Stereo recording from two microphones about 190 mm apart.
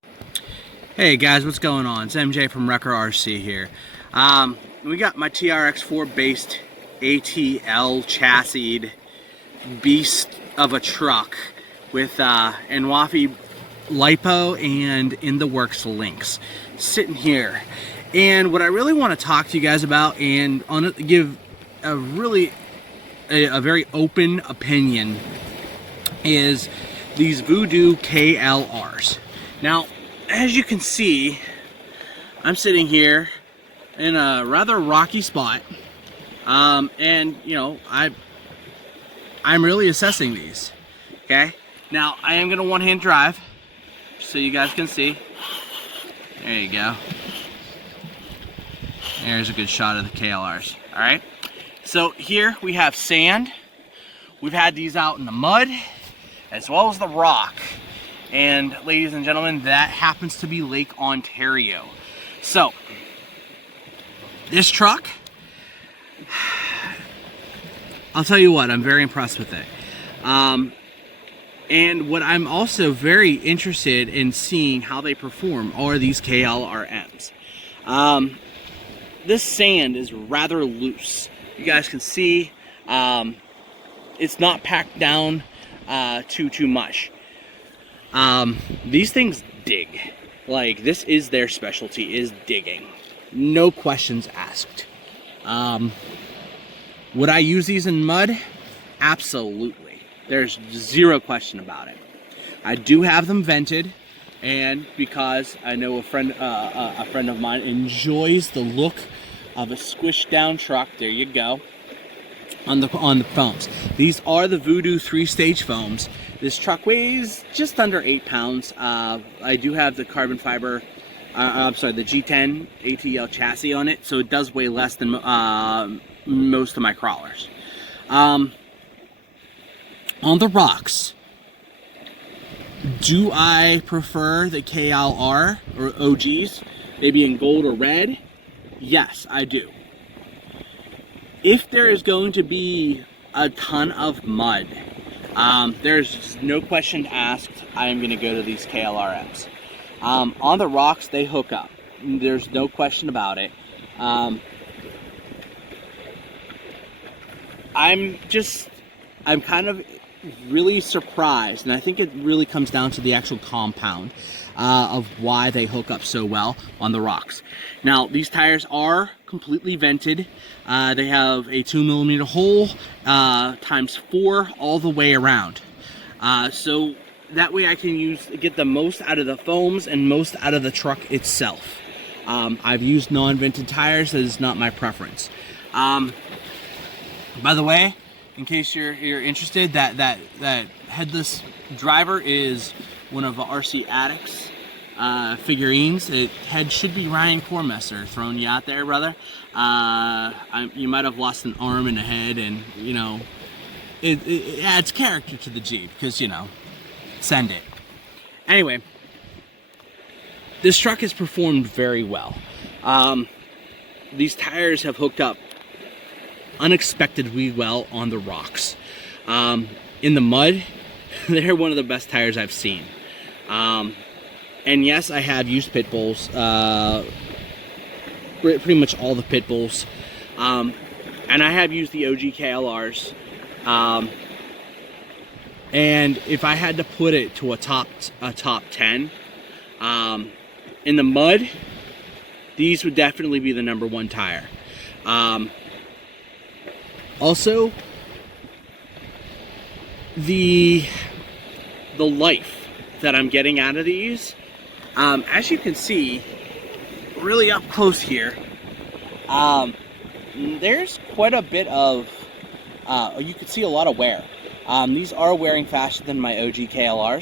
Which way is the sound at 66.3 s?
10° right (ahead or behind).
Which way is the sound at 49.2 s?
10° right (ahead or behind).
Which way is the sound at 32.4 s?
20° right (ahead or behind).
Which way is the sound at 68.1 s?
10° right (ahead or behind).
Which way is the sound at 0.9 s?
5° right (ahead or behind).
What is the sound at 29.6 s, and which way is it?
Speech, 5° left (ahead or behind).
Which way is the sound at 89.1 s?
5° right (ahead or behind).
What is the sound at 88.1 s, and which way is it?
Speech, 5° right (ahead or behind).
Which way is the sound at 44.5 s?
10° right (ahead or behind).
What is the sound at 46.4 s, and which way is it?
Speech, 10° right (ahead or behind).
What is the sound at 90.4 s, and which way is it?
Speech, 5° right (ahead or behind).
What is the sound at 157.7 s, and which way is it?
Speech, 10° right (ahead or behind).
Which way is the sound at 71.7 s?
10° right (ahead or behind).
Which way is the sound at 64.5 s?
10° right (ahead or behind).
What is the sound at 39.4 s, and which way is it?
Speech, 20° right (ahead or behind).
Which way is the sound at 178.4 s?
10° right (ahead or behind).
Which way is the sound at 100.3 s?
15° right (ahead or behind).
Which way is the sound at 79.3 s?
Centre (ahead or behind).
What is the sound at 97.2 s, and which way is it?
Speech, 20° right (ahead or behind).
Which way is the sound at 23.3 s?
5° right (ahead or behind).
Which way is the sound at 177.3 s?
15° right (ahead or behind).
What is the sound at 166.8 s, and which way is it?
Speech, 30° right (ahead or behind).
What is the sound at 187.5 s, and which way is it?
Speech, 15° right (ahead or behind).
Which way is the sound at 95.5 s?
25° right (ahead or behind).